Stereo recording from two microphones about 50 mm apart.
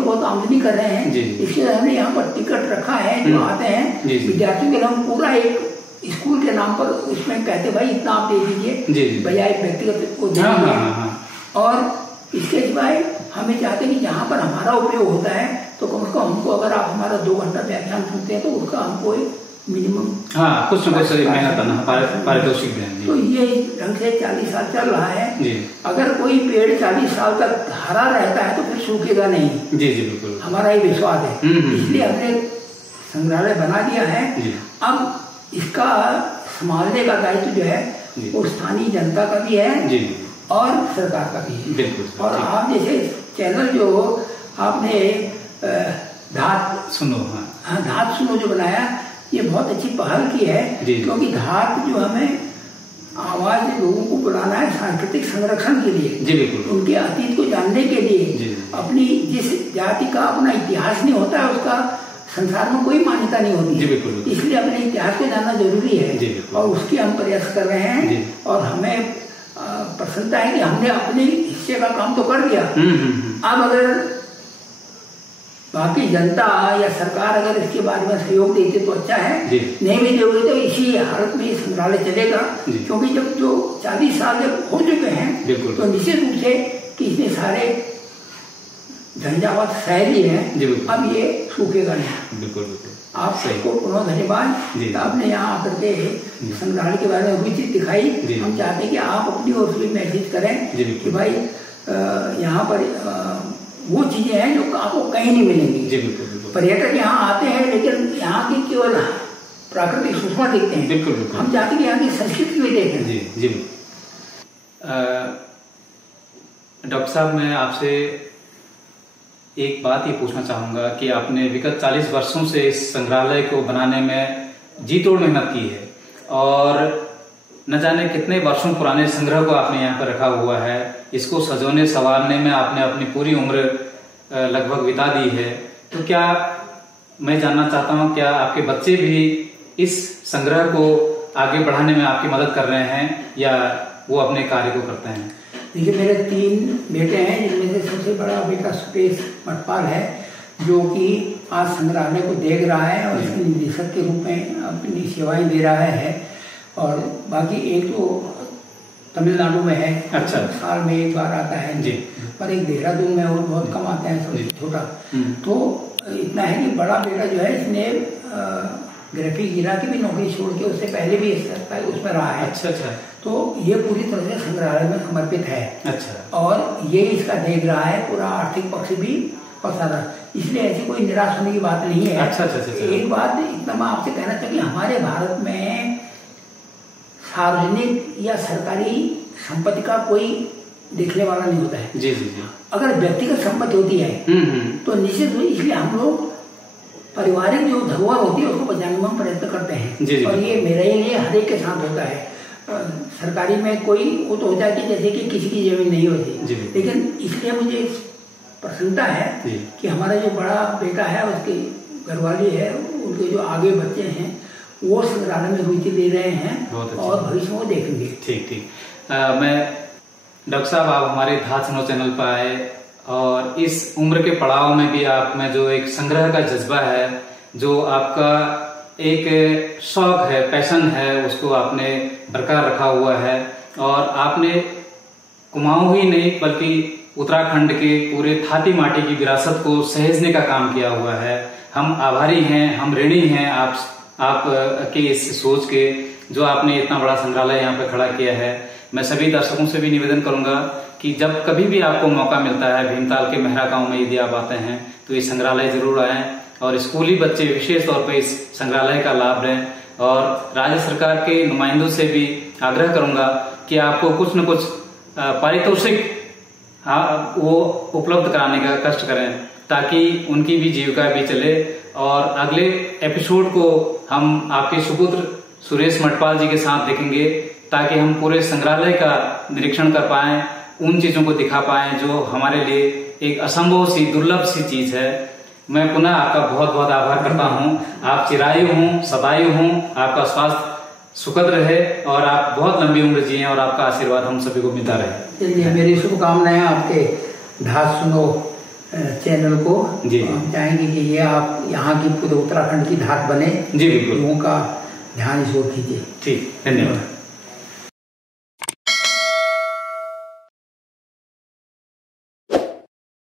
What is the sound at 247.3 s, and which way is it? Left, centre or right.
A man's voice, centre.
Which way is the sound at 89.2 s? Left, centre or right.
Centre.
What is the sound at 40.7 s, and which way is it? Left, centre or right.
A man's voice, centre.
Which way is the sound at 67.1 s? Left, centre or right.
Centre.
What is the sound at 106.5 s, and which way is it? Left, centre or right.
Speech, right.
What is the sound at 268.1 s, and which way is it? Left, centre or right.
A man's voice, centre.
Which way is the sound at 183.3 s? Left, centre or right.
Centre.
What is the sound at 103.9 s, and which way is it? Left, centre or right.
Speech, right.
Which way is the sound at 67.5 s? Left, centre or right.
Centre.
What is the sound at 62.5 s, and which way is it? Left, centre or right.
A woman's voice, centre.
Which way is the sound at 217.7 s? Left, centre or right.
Right.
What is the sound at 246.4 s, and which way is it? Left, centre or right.
A man's voice, centre.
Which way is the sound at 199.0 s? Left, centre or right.
Centre.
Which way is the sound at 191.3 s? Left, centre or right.
Centre.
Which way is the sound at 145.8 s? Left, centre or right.
Right.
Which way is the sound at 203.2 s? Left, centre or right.
Centre.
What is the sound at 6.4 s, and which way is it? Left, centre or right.
A woman's voice, centre.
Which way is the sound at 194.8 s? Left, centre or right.
Centre.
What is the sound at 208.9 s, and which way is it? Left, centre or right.
A man's voice, right.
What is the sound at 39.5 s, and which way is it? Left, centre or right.
A man's voice, right.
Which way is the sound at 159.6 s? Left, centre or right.
Right.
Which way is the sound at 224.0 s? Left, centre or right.
Centre.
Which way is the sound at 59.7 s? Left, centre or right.
Centre.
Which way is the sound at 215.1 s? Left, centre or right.
Centre.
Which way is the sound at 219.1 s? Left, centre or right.
Centre.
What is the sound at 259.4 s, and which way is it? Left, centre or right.
Mantra, centre.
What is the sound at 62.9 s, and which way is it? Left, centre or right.
A woman's voice, right.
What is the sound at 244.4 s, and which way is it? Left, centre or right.
Speech, centre.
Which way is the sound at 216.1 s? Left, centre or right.
Right.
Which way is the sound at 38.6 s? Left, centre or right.
Centre.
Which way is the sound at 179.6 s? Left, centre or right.
Centre.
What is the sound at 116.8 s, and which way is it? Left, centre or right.
A man's voice, centre.